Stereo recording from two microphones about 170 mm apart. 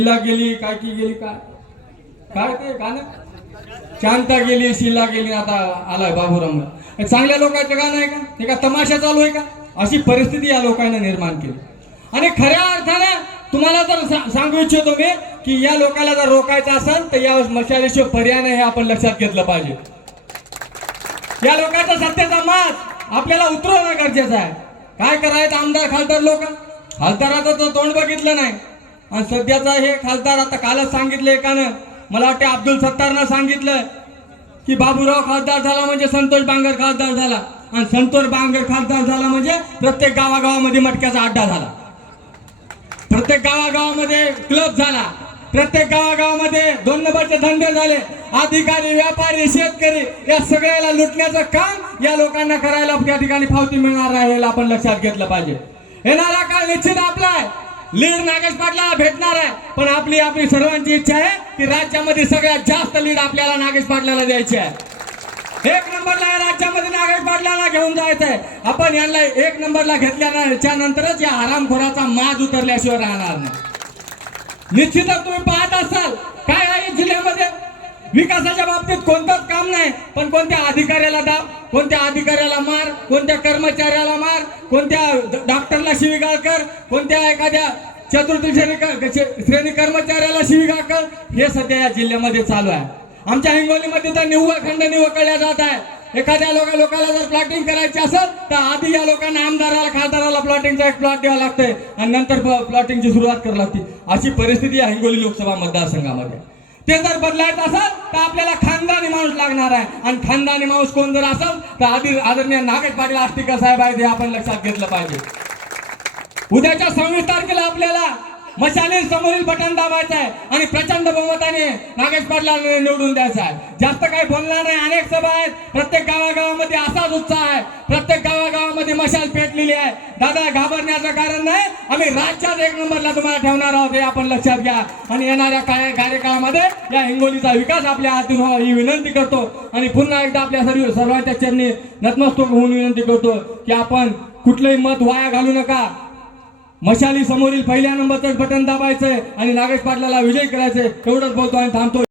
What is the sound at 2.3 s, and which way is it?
A man's voice, 55° left (ahead or behind).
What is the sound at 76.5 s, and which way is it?
Singing, 55° left (ahead or behind).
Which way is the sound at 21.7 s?
55° left (ahead or behind).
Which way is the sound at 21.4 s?
55° left (ahead or behind).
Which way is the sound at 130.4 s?
55° left (ahead or behind).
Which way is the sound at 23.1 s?
55° left (ahead or behind).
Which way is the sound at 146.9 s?
55° left (ahead or behind).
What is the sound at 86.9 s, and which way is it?
A man's voice, 55° left (ahead or behind).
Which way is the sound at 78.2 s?
55° left (ahead or behind).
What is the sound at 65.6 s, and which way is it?
A man's voice, 50° left (ahead or behind).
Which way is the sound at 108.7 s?
55° left (ahead or behind).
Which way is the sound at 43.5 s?
50° left (ahead or behind).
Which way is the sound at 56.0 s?
55° left (ahead or behind).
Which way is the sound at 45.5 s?
50° left (ahead or behind).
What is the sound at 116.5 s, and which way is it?
A man's voice, 55° left (ahead or behind).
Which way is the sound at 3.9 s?
55° left (ahead or behind).